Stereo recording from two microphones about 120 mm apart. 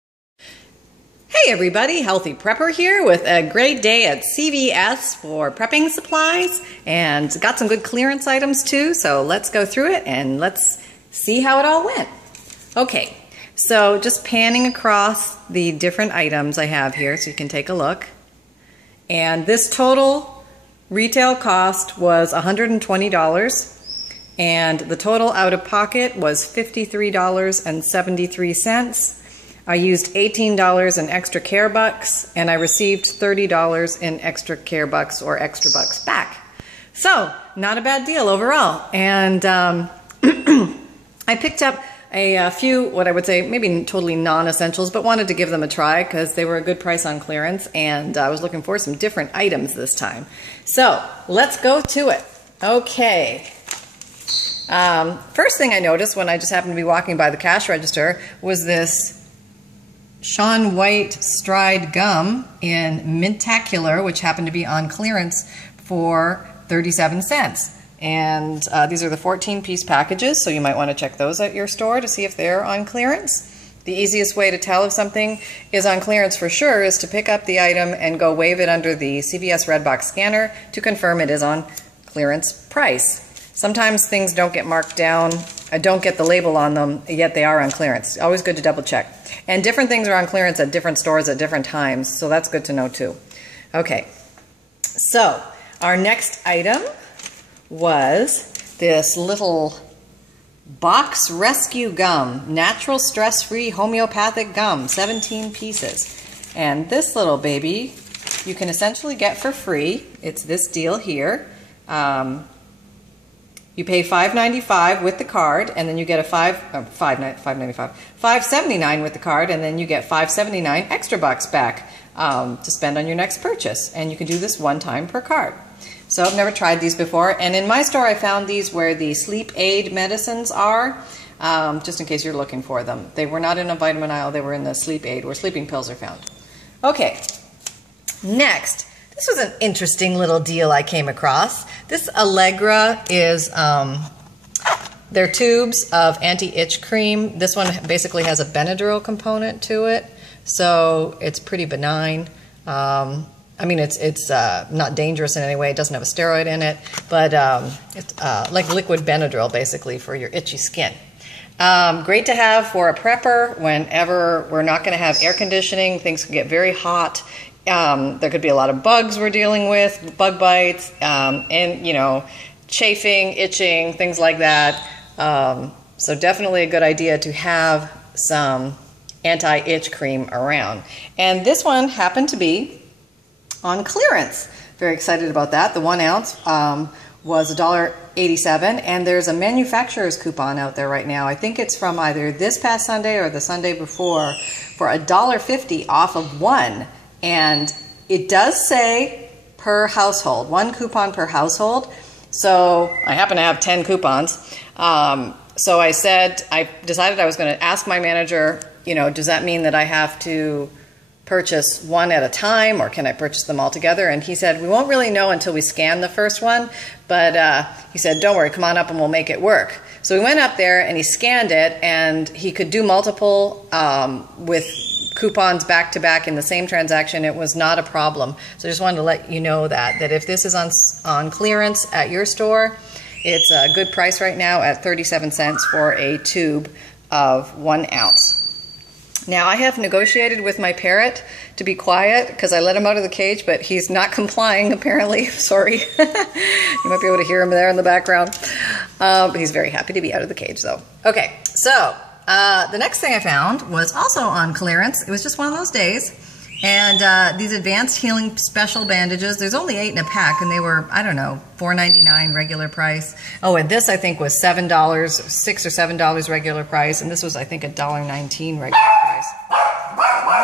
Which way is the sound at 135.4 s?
5° right (ahead or behind).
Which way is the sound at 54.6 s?
25° left (ahead or behind).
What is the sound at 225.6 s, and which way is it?
A woman's voice, 5° left (ahead or behind).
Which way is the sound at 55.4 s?
15° left (ahead or behind).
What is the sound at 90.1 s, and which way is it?
Speech, 5° left (ahead or behind).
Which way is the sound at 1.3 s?
5° left (ahead or behind).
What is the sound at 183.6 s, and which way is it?
A woman's voice, 10° left (ahead or behind).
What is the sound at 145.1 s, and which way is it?
Speech, 5° right (ahead or behind).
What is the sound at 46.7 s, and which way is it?
Speech, 25° left (ahead or behind).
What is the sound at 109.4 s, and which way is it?
A woman's voice, 5° right (ahead or behind).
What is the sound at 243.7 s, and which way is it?
A woman's voice, 15° left (ahead or behind).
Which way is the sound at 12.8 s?
15° left (ahead or behind).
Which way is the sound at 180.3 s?
Centre (ahead or behind).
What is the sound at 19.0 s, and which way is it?
A woman's voice, 20° left (ahead or behind).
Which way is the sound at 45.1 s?
10° left (ahead or behind).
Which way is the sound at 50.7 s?
25° left (ahead or behind).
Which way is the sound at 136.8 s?
15° left (ahead or behind).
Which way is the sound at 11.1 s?
25° left (ahead or behind).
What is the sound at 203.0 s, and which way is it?
A woman's voice, 5° left (ahead or behind).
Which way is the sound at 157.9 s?
Centre (ahead or behind).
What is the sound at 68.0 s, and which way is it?
A woman's voice, 5° left (ahead or behind).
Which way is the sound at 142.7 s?
5° right (ahead or behind).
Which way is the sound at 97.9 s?
25° left (ahead or behind).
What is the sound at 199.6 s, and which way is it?
A woman's voice, 5° left (ahead or behind).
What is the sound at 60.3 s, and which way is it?
Speech, 5° left (ahead or behind).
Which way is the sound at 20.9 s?
15° left (ahead or behind).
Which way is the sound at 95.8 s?
25° left (ahead or behind).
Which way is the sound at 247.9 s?
10° left (ahead or behind).